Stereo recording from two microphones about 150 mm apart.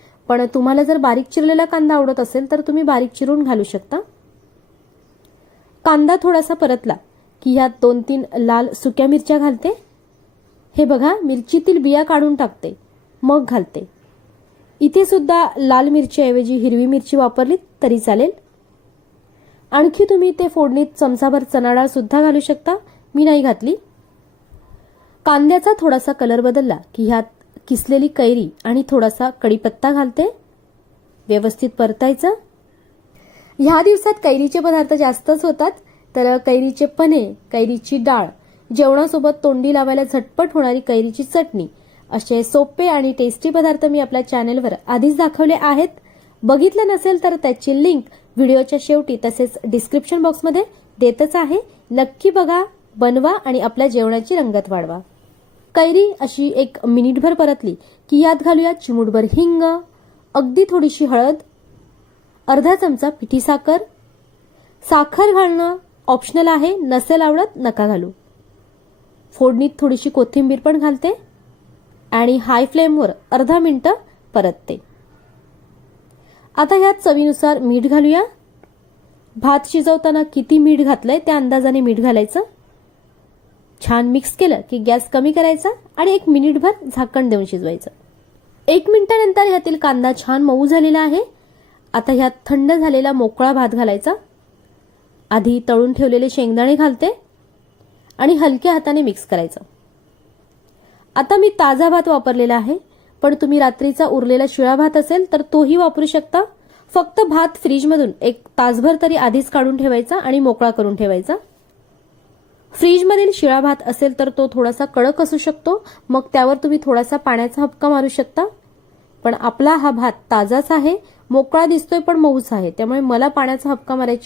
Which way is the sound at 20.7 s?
30° left (ahead or behind).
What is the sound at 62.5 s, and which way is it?
A woman's voice, 30° left (ahead or behind).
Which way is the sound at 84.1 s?
35° left (ahead or behind).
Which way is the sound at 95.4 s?
30° left (ahead or behind).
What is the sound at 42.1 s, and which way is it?
A woman's voice, 30° left (ahead or behind).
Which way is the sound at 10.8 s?
30° left (ahead or behind).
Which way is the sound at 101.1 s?
30° left (ahead or behind).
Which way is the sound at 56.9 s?
35° left (ahead or behind).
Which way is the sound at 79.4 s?
35° left (ahead or behind).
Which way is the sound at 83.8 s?
40° left (ahead or behind).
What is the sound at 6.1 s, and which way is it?
A woman's voice, 30° left (ahead or behind).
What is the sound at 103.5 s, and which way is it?
A woman's voice, 25° left (ahead or behind).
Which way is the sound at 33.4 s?
25° left (ahead or behind).